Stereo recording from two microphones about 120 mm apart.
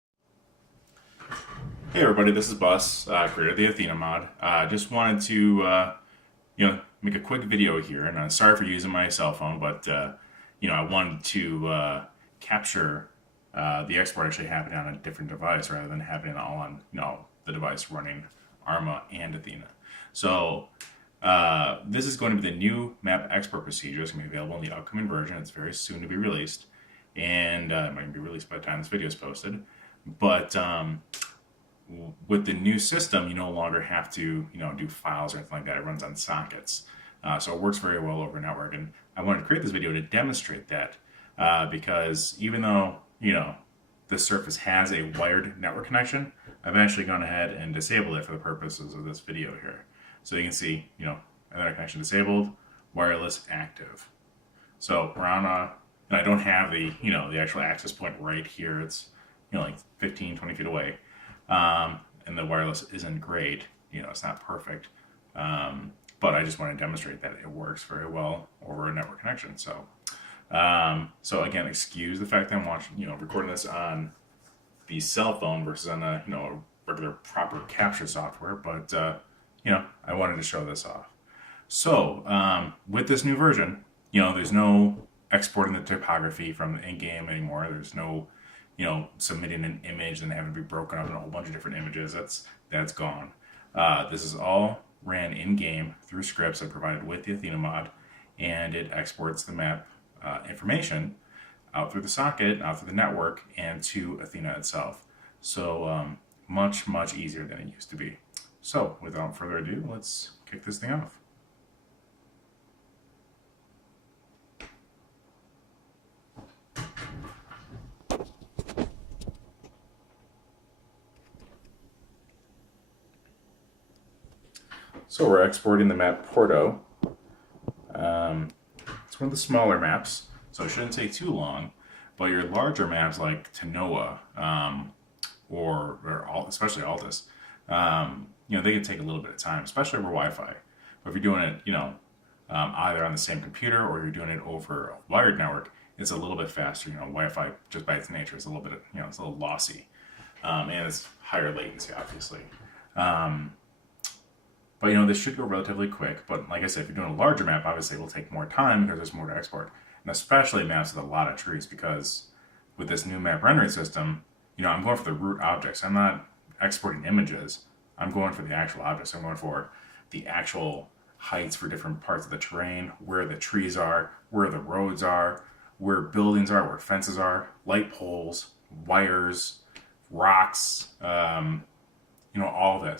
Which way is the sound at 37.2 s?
55° right (ahead or behind).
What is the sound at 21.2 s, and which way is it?
Speech, 60° right (ahead or behind).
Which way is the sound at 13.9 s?
60° right (ahead or behind).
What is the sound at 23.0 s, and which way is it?
Speech, 55° right (ahead or behind).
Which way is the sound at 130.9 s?
40° right (ahead or behind).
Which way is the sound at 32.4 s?
50° right (ahead or behind).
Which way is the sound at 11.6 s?
55° right (ahead or behind).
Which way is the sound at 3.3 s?
50° right (ahead or behind).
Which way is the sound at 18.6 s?
60° right (ahead or behind).